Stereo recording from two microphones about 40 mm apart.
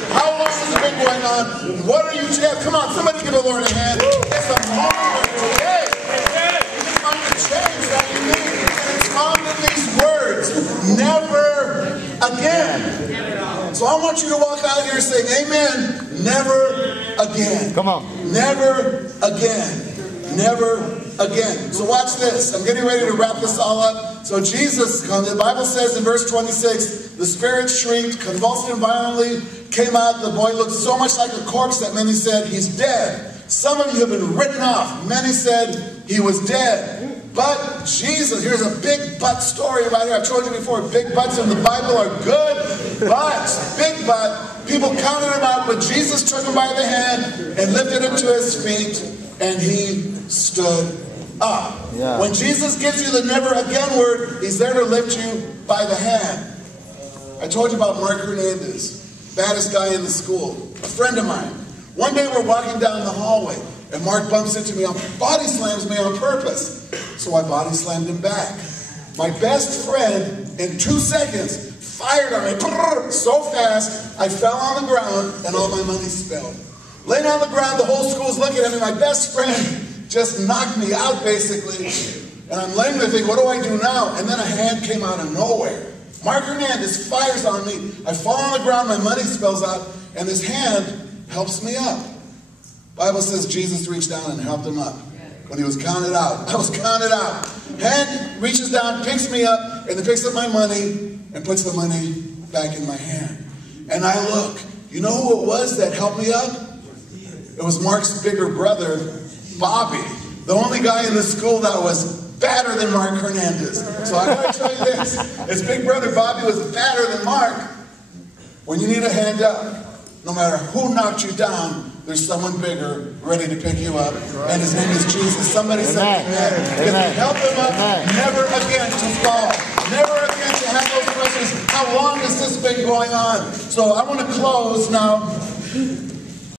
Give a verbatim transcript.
How long has it been going on? What are you today? Come on, somebody give the Lord a hand. It's a moment today. You come to change that you need. It's on in these words. Never again. So I want you to walk out here and say, amen. Never again. Come on. Never again. Never again. So watch this. I'm getting ready to wrap this all up. So Jesus, the Bible says in verse twenty-six, the spirit shrieked, convulsed him violently, came out. The boy looked so much like a corpse that many said, he's dead. Some of you have been written off. Many said he was dead. But Jesus, here's a big but story right here. I've told you before, big buts in the Bible are good, but, big but, people counted him out, but Jesus took him by the hand and lifted him to his feet, and he stood up. Yeah. When Jesus gives you the never again word, he's there to lift you by the hand. I told you about Mark Hernandez, baddest guy in the school, a friend of mine. One day we're walking down the hallway, and Mark bumps into me, on, body slams me on purpose. So I body slammed him back. My best friend, in two seconds, fired on me so fast, I fell on the ground, and all my money spilled. Laying on the ground, the whole school's looking at me. My best friend just knocked me out, basically. And I'm laying there thinking, what do I do now? And then a hand came out of nowhere. Mark Hernandez fires on me. I fall on the ground, my money spills out, and this hand helps me up. Bible says Jesus reached down and helped him up. When he was counted out. I was counted out. Hand reaches down, picks me up, and then picks up my money and puts the money back in my hand. And I look. You know who it was that helped me up? It was Mark's bigger brother, Bobby. The only guy in the school that was badder than Mark Hernandez. So I gotta tell you this. His big brother, Bobby, was badder than Mark. When you need a hand up, no matter who knocked you down, there's someone bigger ready to pick you up. And his name is Jesus. Somebody say amen. If you help him up, amen. Never again to fall. Never again to have those questions. How long has this been going on? So I want to close now.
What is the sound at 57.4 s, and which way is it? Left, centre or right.
A man's voice, centre.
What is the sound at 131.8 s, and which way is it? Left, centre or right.
Speech, centre.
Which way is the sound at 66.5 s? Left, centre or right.
Centre.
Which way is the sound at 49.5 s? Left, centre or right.
Left.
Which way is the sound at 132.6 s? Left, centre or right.
Left.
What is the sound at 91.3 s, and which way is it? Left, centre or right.
A man's voice, centre.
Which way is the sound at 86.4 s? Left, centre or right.
Centre.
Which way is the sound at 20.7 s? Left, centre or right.
Centre.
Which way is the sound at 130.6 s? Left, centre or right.
Centre.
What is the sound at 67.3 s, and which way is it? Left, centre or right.
A man's voice, centre.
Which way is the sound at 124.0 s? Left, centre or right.
Left.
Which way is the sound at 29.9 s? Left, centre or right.
Left.